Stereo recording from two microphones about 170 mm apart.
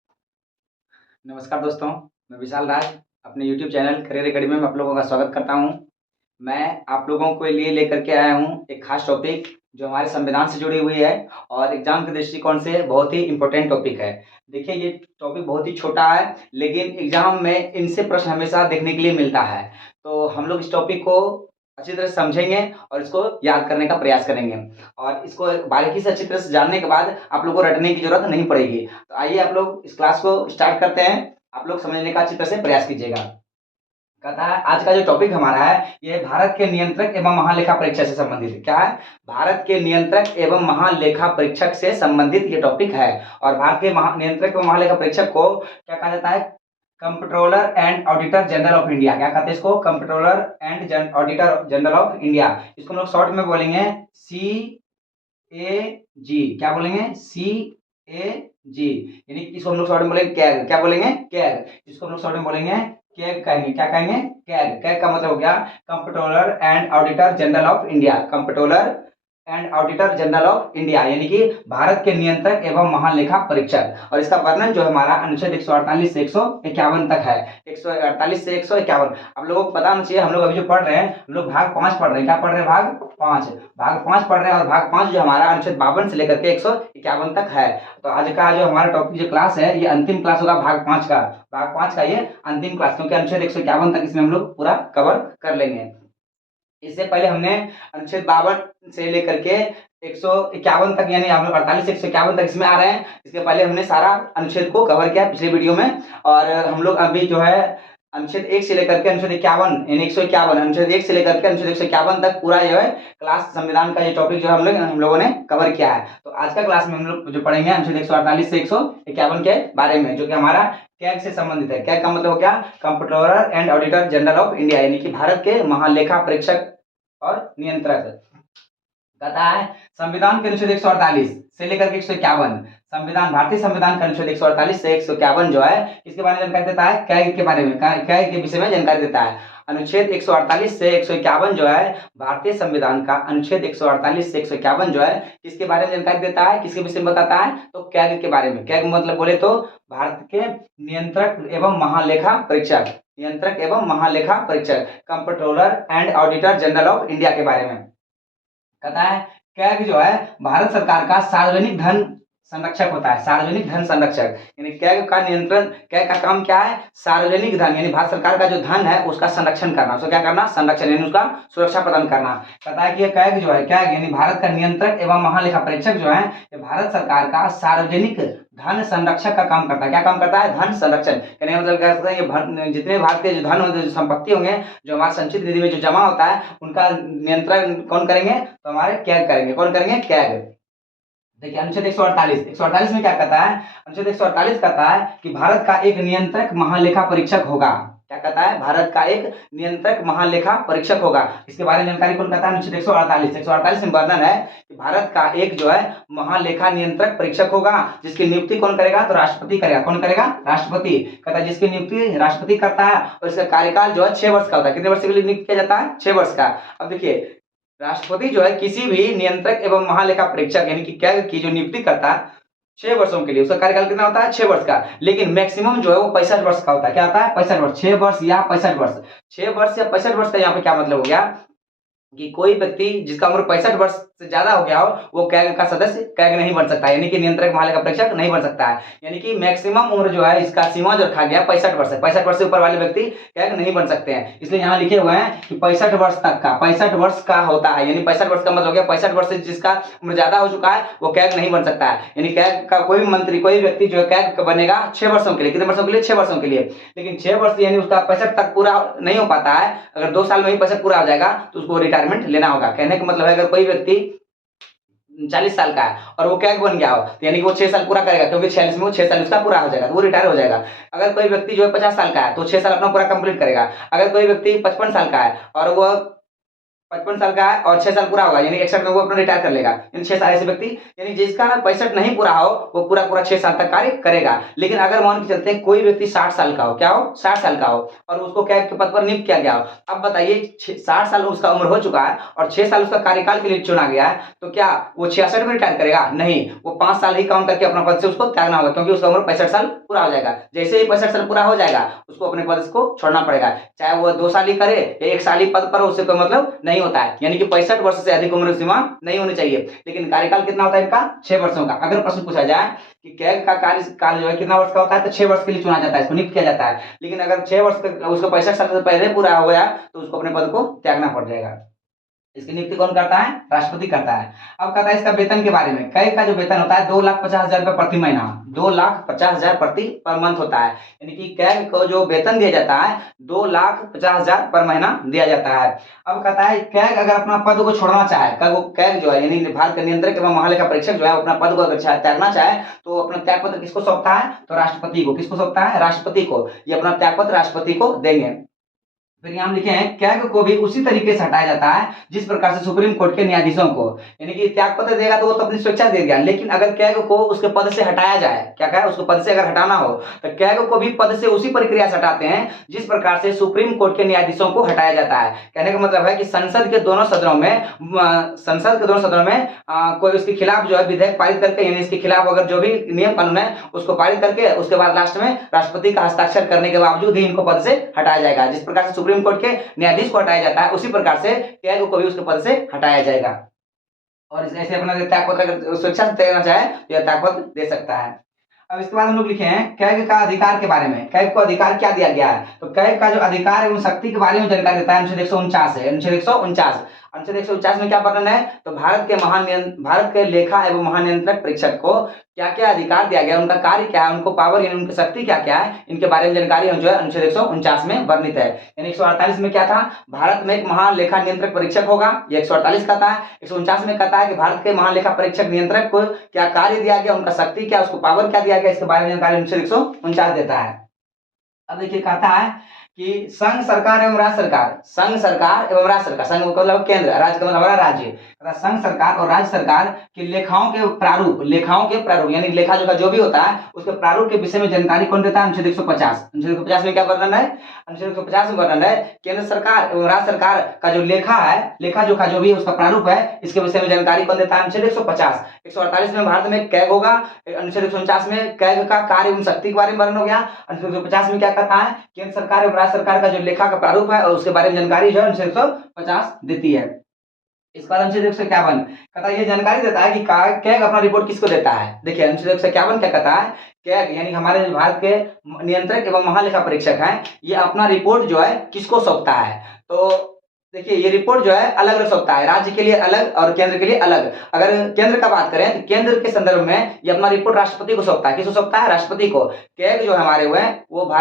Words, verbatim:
नमस्कार दोस्तों, मैं विशाल राज अपने यूट्यूब चैनल करियर एकेडमी में आप लोगों का स्वागत करता हूं। मैं आप लोगों के लिए लेकर के आया हूं एक खास टॉपिक जो हमारे संविधान से जुड़ी हुई है और एग्जाम के दृष्टिकोण से बहुत ही इम्पोर्टेंट टॉपिक है। देखिए, ये टॉपिक बहुत ही छोटा है लेकिन एग्जाम में इनसे प्रश्न हमेशा देखने के लिए मिलता है। तो हम लोग इस टॉपिक को अच्छी तरह से समझेंगे और इसको याद करने का प्रयास करेंगे और इसको बारीकी से अच्छी तरह से जानने के बाद आप लोगों को रटने की जरूरत नहीं पड़ेगी। तो आइए आप लोग इस क्लास को स्टार्ट करते हैं। आप लोग समझने का अच्छी तरह से प्रयास कीजिएगा। कहता है आज का जो टॉपिक हमारा है यह भारत के नियंत्रक एवं महालेखा परीक्षक से संबंधित है। क्या है? भारत के नियंत्रक एवं महालेखा परीक्षक से संबंधित ये टॉपिक है। और भारत के नियंत्रक एवं महालेखा परीक्षक को क्या कहा जाता है? Comptroller and auditor general of India. क्या कहते हैं इसको? Comptroller and auditor general of India. इसको हम लोग शॉर्ट में बोलेंगे सी ए जी। क्या बोलेंगे? सी ए जी, यानी इसको हम लोग शॉर्ट में बोलेंगे कैग। क्या बोलेंगे? कैग। इसको हम लोग शॉर्ट में बोलेंगे कैग कहेंगे। क्या कहेंगे? कैग। कैग का मतलब हो गया comptroller and auditor general of India. Comptroller and auditor general of India यानी कि भारत के नियंत्रक एवं महालेखा परीक्षक। और इसका वर्णन जो हमारा अनुच्छेद एक सौ अड़तालीस से एक सौ इक्यावन तक है। एक सौ अड़तालीस से एक सौ इक्यावन आप लोगों को पता होना चाहिए। हम लोग अभी जो पढ़ रहे हैं हम लोग भाग पांच पढ़ रहे हैं। क्या पढ़ रहे हैं? भाग पांच। भाग पांच पढ़ रहे हैं और भाग पांच जो हमारा अनुच्छेद बावन से लेकर के एक सौ इक्यावन तक है। तो आज का जो हमारा टॉपिक जो क्लास है ये अंतिम क्लास होगा भाग पांच का। भाग पांच का ये अंतिम क्लास, क्योंकि अनुच्छेद एक सौ इक्यावन तक इसमें हम लोग पूरा कवर कर लेंगे। इससे पहले हमने अनुच्छेद बावन से लेकर के एक सौ इक्यावन तक यानी हम लोग अड़तालीस से एक सौ इक्यावन तक इसमें आ रहे हैं। इसके पहले हमने सारा अनुच्छेद को कवर किया पिछले वीडियो में। और हम लोग अभी जो है अनुच्छेद एक से लेकर के अनुच्छेद इक्यावन यानी एक सौ इक्यावन अनुच्छेद एक से लेकर के अनुच्छेद एक सौ इक्यावन तक पूरा जो है क्लास संविधान का ये टॉपिक जो हम लोग हम लोगों ने कवर किया है। तो आज का क्लास में हम लोग जो पढ़ेंगे अनुच्छेद एक सौ अड़तालीस से एक सौ इक्यावन के बारे में, जो कि हमारा कैग से संबंधित है। कैग का मतलब हो गया comptroller and auditor general of India, यानी कि भारत के महालेखा परीक्षक और नियंत्रक। कहता है संविधान के अनुच्छेद एक सौ अड़तालीस से लेकर के एक सौ इक्यावन संविधान भारतीय संविधान का अनुच्छेद एक सौ अड़तालीस से एक सौ इक्यावन जो है इसके बारे में जानकारी देता है। कैग के बारे में, कैग के विषय में जानकारी देता है। अनुच्छेद एक सौ अड़तालीस से एक सौ इक्यावन जो है भारतीय संविधान का अनुच्छेद एक सौ अड़तालीस से एक सौ इक्यावन जो है किसके बारे में जानकारी देता है? किसके विषय में बताता है? तो कैग के बारे में। कैग मतलब बोले तो भारत के नियंत्रक एवं महालेखा परीक्षक, नियंत्रक एवं महालेखा परीक्षक, comptroller and auditor general of India के बारे में। कहता है कैग जो है भारत सरकार का सार्वजनिक धन संरक्षक होता है। सार्वजनिक धन संरक्षक यानी कैग का नियंत्रण, कैग का काम क्या है? सार्वजनिक धन यानी भारत सरकार का जो धन है उसका संरक्षण करना। उसको क्या करना? संरक्षण यानी उसका सुरक्षा प्रदान करना। कहता है कि कैग जो है, कैग यानी भारत का नियंत्रक एवं महालेखा परीक्षक जो है ये भारत सरकार का सार्वजनिक धन संरक्षक का काम करता है। क्या काम करता है? धन संरक्षण यानी मतलब कह सकते हैं ये जितने भारतीय जो धन होते जो संपत्ति होंगे जो हमारे संचित निधि में जो जमा होता है उनका नियंत्रण कौन करेंगे? तो हमारे कैग करेंगे। कौन करेंगे? कैग। देखिए अनुच्छेद एक सौ अड़तालीस एक सौ अड़तालीस में क्या कहता है? अनुच्छेद एक सौ अड़तालीस कहता है कि भारत का एक नियंत्रक महालेखा परीक्षक होगा। क्या कहता है? भारत का एक नियंत्रक महालेखा परीक्षक होगा। इसके बारे में जानकारी कौन कहता है? अनुच्छेद एक सौ अड़तालीस एक सौ अड़तालीस में वर्णन है कि भारत का एक जो है महालेखा नियंत्रक परीक्षक होगा जिसकी नियुक्ति कौन करेगा? तो राष्ट्रपति करेगा। कौन करेगा? राष्ट्रपति। कहता है जिसकी नियुक्ति राष्ट्रपति करता है और इसका कार्यकाल जो है छह वर्ष का होता है। कितने वर्ष के लिए नियुक्त किया जाता है? छह वर्ष का। अब देखिए राष्ट्रपति जो है किसी भी नियंत्रक एवं महालेखा परीक्षक यानी कि कैग की जो नियुक्ति करता है छह वर्षों के लिए, उसका कार्यकाल कितना होता है? छह वर्ष का। लेकिन मैक्सिमम जो है वो पैंसठ वर्ष का होता है। क्या होता है? पैंसठ वर्ष। छह वर्ष या पैंसठ वर्ष। छह वर्ष या पैंसठ वर्ष का यहाँ पे क्या मतलब हो गया कि कोई व्यक्ति जिसका उम्र पैंसठ वर्ष से ज्यादा हो गया हो वो कैग का सदस्य कैग नहीं बन सकता, यानी कि नियंत्रक महालेखा परीक्षक नहीं बन सकता है। यानी कि मैक्सिमम उम्र जो है इसका सीमा जो रखा गया पैंसठ वर्ष है। पैंसठ वर्ष से ऊपर वाले व्यक्ति कैग नहीं बन सकते हैं। इसलिए यहाँ लिखे हुए हैं कि पैंसठ वर्ष तक का पैंसठ वर्ष का होता है। यानी पैंसठ वर्ष का मतलब हो गया पैंसठ वर्ष से जिसका उम्र ज्यादा हो चुका है वो कैग नहीं बन सकता है। यानी कैग का कोई भी मंत्री कोई व्यक्ति जो है कैग बनेगा छह वर्षों के लिए। कितने वर्षों के लिए? छह वर्षों के लिए। लेकिन छह वर्ष यानी उसका पैंसठ तक पूरा नहीं हो पाता है, अगर दो साल में ही पैंसठ पूरा हो जाएगा तो उसको रिटायरमेंट लेना होगा। कहने का मतलब है अगर कोई व्यक्ति चालीस साल का है और वो क्या बन गया हो तो यानी कि वो छह साल पूरा करेगा, क्योंकि छियालीस में वो छह साल उसका पूरा हो जाएगा तो वो रिटायर हो जाएगा। अगर कोई व्यक्ति जो है पचास साल का है तो छह साल अपना पूरा कंप्लीट करेगा। अगर कोई व्यक्ति पचपन साल का है और वो पचपन साल का है और छह साल पूरा होगा यानी इकसठ में वो अपना रिटायर कर लेगा। यानी छह साल ऐसे व्यक्ति यानी जिसका पैंसठ नहीं पूरा हो वो पूरा पूरा छह साल तक कार्य करेगा। लेकिन अगर मान के चलते हैं कोई व्यक्ति साठ साल का हो, क्या हो साठ साल का हो और उसको क्या पद पर नियुक्त किया गया हो, अब बताइए साठ साल उसका उम्र हो चुका है और छह साल उसका कार्यकाल के लिए चुना गया है, तो क्या वो छियासठ में रिटायर करेगा? नहीं, वो पांच साल ही काम करके अपना पद से उसको त्यागना होगा, क्योंकि उसका उम्र पैंसठ साल पूरा हो जाएगा। जैसे ही पैंसठ साल पूरा हो जाएगा उसको अपने पद को छोड़ना पड़ेगा, चाहे वो दो साल ही करे या एक साल ही पद पर हो, उससे कोई मतलब नहीं होता है। यानी कि पैंसठ वर्ष से अधिक उम्र सीमा नहीं होनी चाहिए। लेकिन कार्यकाल कितना होता है इनका? छह वर्षों का। अगर प्रश्न पूछा जाए कि कैग का कार्यकाल जो है कितना वर्ष का होता है तो छह वर्ष के लिए चुना जाता है, इसको नियुक्त किया जाता है। लेकिन अगर छह वर्ष का उसको पैंसठ साल से पहले पूरा हो गया तो उसको अपने पद को त्यागना पड़ जाएगा। इसकी नियुक्ति कौन करता है? राष्ट्रपति करता है। अब कहता है इसका वेतन के बारे में। कैग का जो वेतन होता है दो लाख पचास हजार रुपये प्रति महीना, दो लाख पचास हजार प्रति पर मंथ होता है। यानी कि कैग को जो वेतन दिया जाता है दो लाख पचास हजार पर महीना दिया जाता है। अब कहता है कैग अगर अपना पद को छोड़ना चाहे, कैग जो है यानी भारत का नियंत्रक एवं महालेखा परीक्षक जो है अपना पद को अगर त्यागना चाहे तो अपना त्याग पत्र किसको सौंपता है? तो राष्ट्रपति को। किसको सौंपता है? राष्ट्रपति को। ये अपना त्याग पत्र राष्ट्रपति को देंगे। फिर यहाँ लिखे हैं कैग को भी उसी तरीके से हटाया जाता है जिस प्रकार से सुप्रीम कोर्ट के न्यायाधीशों को, यानी कि त्याग पत्र देगा तो वो तो अपनी स्वेच्छा दे दिया, लेकिन अगर कैग को उसके पद से हटाया जाए, क्या कहा उसको पद से अगर हटाना हो तो कैग को भी पद से उसी प्रक्रिया से हटाते हैं जिस प्रकार से सुप्रीम कोर्ट के न्यायाधीशों को हटाया जाता है। कहने का मतलब है कि संसद के दोनों सदनों में संसद के दोनों सदनों में आ, कोई उसके खिलाफ जो है विधेयक पारित करके, यानी इसके खिलाफ अगर जो भी नियम कानून है उसको पारित करके उसके बाद लास्ट में राष्ट्रपति का हस्ताक्षर करने के बावजूद ही इनको पद से हटाया जाएगा। जिस प्रकार से सुप्रीम कोर्ट के न्यायाधीश को हटाया जाता है उसी प्रकार से कैग को भी उसके पद से हटाया जाएगा। और ऐसे अपना त्याग पत्र अगर स्वेच्छा से देना चाहे तो यह त्याग पत्र दे सकता है। अब इसके बाद हम लोग लिखे हैं कैग का अधिकार के बारे में। कैग को अधिकार क्या दिया गया है? तो कैग का जो अधिकार एवं शक्ति के बारे में जानकारी देता है अनुच्छेद एक सौ उनचास है। अनुच्छेद एक सौ उनचास अनुच्छेद एक सौ उनचास में क्या वर्णन है? तो भारत के महान भारत के लेखा एवं महानियंत्रक परीक्षक को क्या क्या अधिकार दिया गया, उनका कार्य क्या है, उनको पावर यानी उनकी शक्ति क्या क्या है, इनके बारे में जानकारी जो है अनुच्छेद एक सौ उनचास में वर्णित है। यानी एक सौ अड़तालीस में क्या था? भारत में एक महालेखा नियंत्रक परीक्षक होगा, ये एक सौ अड़तालीस कहता है। एक सौ उनचास में कहता है कि भारत के महालेखा परीक्षक नियंत्रक को क्या कार्य दिया गया, उनका शक्ति क्या, उसको पावर क्या दिया गया, इसके बारे में जानकारी अनुच्छेद एक सौ उनचास देता है। अब देखिए कहता है कि संघ सरकार एवं राज्य सरकार, संघ सरकार एवं राज्य सरकार, संघ का मतलब केंद्र, राज्य का मतलब राज्य, संघ सरकार और राज्य सरकार की लेखाओं के प्रारूप, लेखाओं के प्रारूप यानी लेखा जोखा जो भी होता है उसके प्रारूप के विषय में जानकारी कौन देता है? अनुच्छेद एक सौ पचास। अनुच्छेद एक सौ पचास में क्या वर्णन है? अनुच्छेद एक सौ पचास में वर्णन है केंद्र सरकार एवं राज्य सरकार का जो लेखा है, लेखा जोखा जो भी उसका प्रारूप है, इसके विषय में जानकारी कौन देता है? अनुच्छेद एक सौ पचास। एक सौ अड़तालीस में भारत में कैग होगा, अनुच्छेद एक सौ उनचास में कैग का कार्य एवं शक्ति के बारे में वर्णन हो गया। अनुच्छेद एक सौ पचास में क्या कहता है? केंद्र सरकार एवं राज्य सरकार का जो लेखा का प्रारूप है और उसके बारे में जानकारी जो है अनुच्छेद एक सौ पचास देती है। इसका अनुच्छेद एक सौ इक्यावन कहता है, ये जानकारी देता है कि कैग अपना रिपोर्ट किसको देता है। देखिए अनुच्छेद एक सौ इक्यावन क्या कहता है? कैग यानी हमारे भारत के नियंत्रक एवं महालेखा परीक्षक हैं, ये अपना रिपोर्ट जो है किसको सौंपता है? तो देखिए ये रिपोर्ट जो है अलग अलग सौंपता है, राज्य के लिए अलग और केंद्र के लिए अलग। अगर केंद्र का बात करें तो केंद्र के संदर्भ में ये अपना रिपोर्ट राष्ट्रपति को सौंपता है। किसको सौंपता है? राष्ट्रपति को। कैग जो हमारे हुए वो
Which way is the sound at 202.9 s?
15° left (ahead or behind).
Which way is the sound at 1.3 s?
5° left (ahead or behind).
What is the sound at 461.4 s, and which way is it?
Speech, 15° left (ahead or behind).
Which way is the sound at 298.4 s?
10° left (ahead or behind).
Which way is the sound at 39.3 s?
15° left (ahead or behind).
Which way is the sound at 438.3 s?
15° left (ahead or behind).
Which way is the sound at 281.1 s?
15° left (ahead or behind).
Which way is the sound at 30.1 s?
15° left (ahead or behind).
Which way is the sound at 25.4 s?
10° left (ahead or behind).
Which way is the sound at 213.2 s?
15° left (ahead or behind).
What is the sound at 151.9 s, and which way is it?
Speech, 15° left (ahead or behind).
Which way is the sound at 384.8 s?
15° left (ahead or behind).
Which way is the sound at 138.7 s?
15° left (ahead or behind).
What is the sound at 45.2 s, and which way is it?
Speech, 15° left (ahead or behind).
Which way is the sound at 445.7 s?
15° left (ahead or behind).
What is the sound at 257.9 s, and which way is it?
Speech, 5° left (ahead or behind).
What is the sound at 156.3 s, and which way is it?
Speech, 15° left (ahead or behind).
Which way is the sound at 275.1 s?
10° left (ahead or behind).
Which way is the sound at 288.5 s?
10° left (ahead or behind).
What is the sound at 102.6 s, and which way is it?
Speech, 10° left (ahead or behind).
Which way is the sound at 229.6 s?
15° left (ahead or behind).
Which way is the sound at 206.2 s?
10° left (ahead or behind).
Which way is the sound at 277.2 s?
10° left (ahead or behind).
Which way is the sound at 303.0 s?
15° left (ahead or behind).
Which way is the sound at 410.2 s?
15° left (ahead or behind).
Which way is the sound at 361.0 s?
10° left (ahead or behind).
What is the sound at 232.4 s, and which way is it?
A man's voice, 10° left (ahead or behind).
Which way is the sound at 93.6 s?
Centre (ahead or behind).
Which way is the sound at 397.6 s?
15° left (ahead or behind).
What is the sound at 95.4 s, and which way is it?
Speech, 15° left (ahead or behind).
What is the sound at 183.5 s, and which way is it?
A man's voice, 10° left (ahead or behind).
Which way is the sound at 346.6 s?
20° left (ahead or behind).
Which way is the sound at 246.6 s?
Centre (ahead or behind).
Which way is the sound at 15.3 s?
10° left (ahead or behind).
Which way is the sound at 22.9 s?
10° left (ahead or behind).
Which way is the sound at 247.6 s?
10° left (ahead or behind).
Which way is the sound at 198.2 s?
15° left (ahead or behind).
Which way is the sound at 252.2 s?
15° left (ahead or behind).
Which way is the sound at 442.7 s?
Centre (ahead or behind).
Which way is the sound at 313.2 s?
15° left (ahead or behind).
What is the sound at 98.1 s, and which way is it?
Speech, 15° left (ahead or behind).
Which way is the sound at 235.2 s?
10° left (ahead or behind).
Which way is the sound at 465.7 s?
15° left (ahead or behind).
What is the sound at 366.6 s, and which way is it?
A man's voice, 10° left (ahead or behind).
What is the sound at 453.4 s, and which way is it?
Speech, 10° left (ahead or behind).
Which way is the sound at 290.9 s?
10° left (ahead or behind).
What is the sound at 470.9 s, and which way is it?
Speech, 15° left (ahead or behind).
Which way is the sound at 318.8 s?
10° left (ahead or behind).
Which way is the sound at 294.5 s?
10° left (ahead or behind).